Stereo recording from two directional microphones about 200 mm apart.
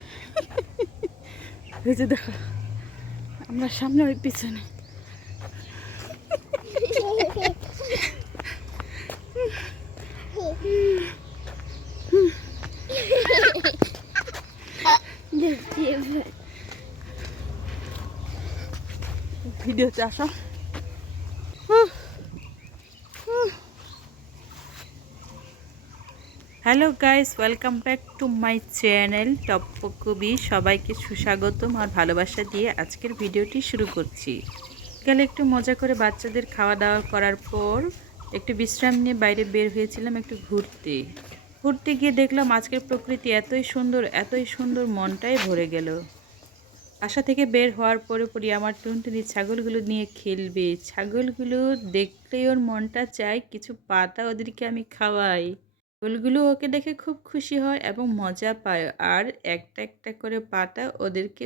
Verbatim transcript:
এই যে দেখো আমরা সামনে ওই পিছনে ভিডিওতে আসো hello guys, welcome back to my channel টপ্পকবি। সবাইকে সুস্বাগতম আর ভালোবাসা দিয়ে আজকের ভিডিওটি শুরু করছি। গেলে একটু মজা করে বাচ্চাদের খাওয়া দাওয়া করার পর একটু বিশ্রাম নিয়ে বাইরে বের হয়েছিলাম একটু ঘুরতে ঘুরতে গিয়ে দেখলাম আজকের প্রকৃতি এতই সুন্দর এতই সুন্দর মনটাই ভরে গেল। বাসা থেকে বের হওয়ার পরে পরই আমার টুনটুনি ছাগলগুলো নিয়ে খেলবে। ছাগলগুলো দেখলেই ওর মনটা চায় কিছু পাতা ওদেরকে আমি খাওয়াই। ছাগলগুলো ওকে দেখে খুব খুশি হয় এবং মজা পায় আর একটা একটা করে পাতা ওদেরকে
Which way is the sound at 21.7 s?
5° right (ahead or behind).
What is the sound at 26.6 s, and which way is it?
A woman's voice, 40° right (ahead or behind).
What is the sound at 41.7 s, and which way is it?
Speech, 35° right (ahead or behind).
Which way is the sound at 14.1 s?
15° left (ahead or behind).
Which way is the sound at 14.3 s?
Centre (ahead or behind).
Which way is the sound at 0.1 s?
5° left (ahead or behind).